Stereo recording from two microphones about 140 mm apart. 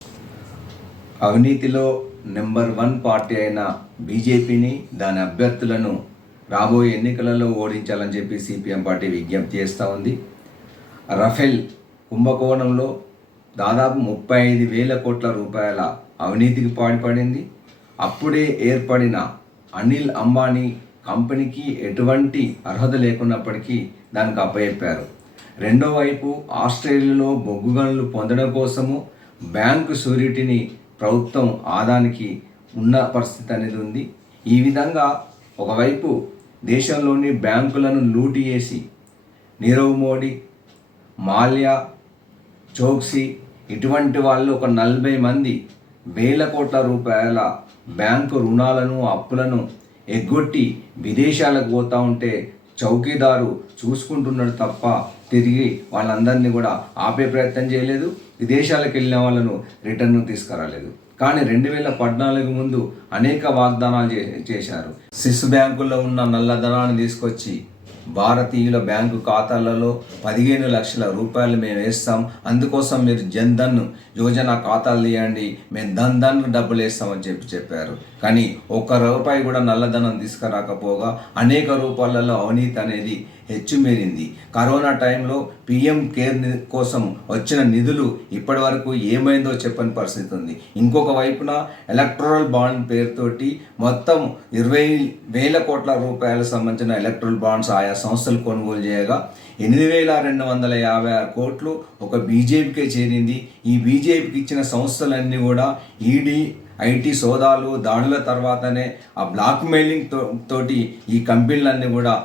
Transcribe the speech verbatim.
అవినీతిలో number one party అయిన బీజేపీని, దాని అభ్యర్థులను రాబోయే ఎన్నికలలో ఓడించాలని చెప్పి సిపిఎం పార్టీ విజ్ఞప్తి చేస్తూ ఉంది. రఫేల్ కుంభకోణంలో దాదాపు ముప్పై ఐదు వేల కోట్ల రూపాయల అవినీతికి పాల్పడింది. అప్పుడే ఏర్పడిన అనిల్ అంబానీ కంపెనీకి ఎటువంటి అర్హత లేకున్నప్పటికీ దానికి అప్పచెప్పారు. రెండో వైపు ఆస్ట్రేలియాలో బొగ్గు గనులు పొందడం కోసము బ్యాంకు షూరిటీని ప్రభుత్వం ఆదానికి ఉన్న పరిస్థితి అనేది ఉంది. ఈ విధంగా ఒకవైపు దేశంలోని బ్యాంకులను లూటీ చేసి నీరవ్ మోడీ, మాల్యా, చోక్సీ ఇటువంటి వాళ్ళు ఒక నలభై మంది వేల కోట్ల రూపాయల బ్యాంకు రుణాలను అప్పులను ఎగ్గొట్టి విదేశాలకు పోతూ ఉంటే చౌకీదారు చూసుకుంటున్నాడు తప్ప తిరిగి వాళ్ళందరినీ కూడా ఆపే ప్రయత్నం చేయలేదు. విదేశాలకు వెళ్ళిన వాళ్ళను రిటర్న్ తీసుకురాలేదు. కానీ రెండు వేల పద్నాలుగు ముందు అనేక వాగ్దానాలు చే చేశారు స్విస్ బ్యాంకుల్లో ఉన్న నల్లధనాన్ని తీసుకొచ్చి భారతీయుల బ్యాంకు ఖాతాలలో పదిహేను లక్షల రూపాయలు మేము వేస్తాం, అందుకోసం మీరు జన్ ధన్ యోజన ఖాతాలు తీయండి, మేము ధన్ ధన్ డబ్బులు వేస్తామని చెప్పి చెప్పారు. కానీ ఒక్క రూపాయి కూడా నల్లధనం తీసుకురాకపోగా అనేక రూపాయలలో అవినీతి అనేది హెచ్చుమేరింది. కరోనా టైంలో పిఎం కేర్ కోసం వచ్చిన నిధులు ఇప్పటి వరకు ఏమైందో చెప్పని పరిస్థితి ఉంది. ఇంకొక వైపున ఎలక్టోరల్ బాండ్ పేరుతోటి మొత్తం ఇరవై వేల కోట్ల రూపాయలకు సంబంధించిన ఎలక్టోరల్ బాండ్స్ ఆయా సంస్థలు కొనుగోలు చేయగా ఎనిమిది వేల రెండు వందల యాభై ఆరు కోట్లు ఒక బీజేపీకే చేరింది. ఈ బీజేపీకి ఇచ్చిన సంస్థలన్నీ కూడా ఈడీ ఐటీ సోదాలు దాడుల తర్వాతనే ఆ బ్లాక్ మెయిలింగ్ తో తోటి ఈ కంపెనీలన్నీ కూడా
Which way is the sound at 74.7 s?
5° left (ahead or behind).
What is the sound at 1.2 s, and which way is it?
Speech, 5° left (ahead or behind).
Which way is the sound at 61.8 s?
10° left (ahead or behind).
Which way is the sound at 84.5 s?
5° left (ahead or behind).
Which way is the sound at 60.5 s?
5° left (ahead or behind).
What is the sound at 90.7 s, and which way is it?
Speech, 5° left (ahead or behind).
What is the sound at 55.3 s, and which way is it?
Speech, 10° left (ahead or behind).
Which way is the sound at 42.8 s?
10° left (ahead or behind).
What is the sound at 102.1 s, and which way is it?
Speech, centre (ahead or behind).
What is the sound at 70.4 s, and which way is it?
Speech, 5° left (ahead or behind).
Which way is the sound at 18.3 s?
10° left (ahead or behind).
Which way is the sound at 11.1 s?
5° left (ahead or behind).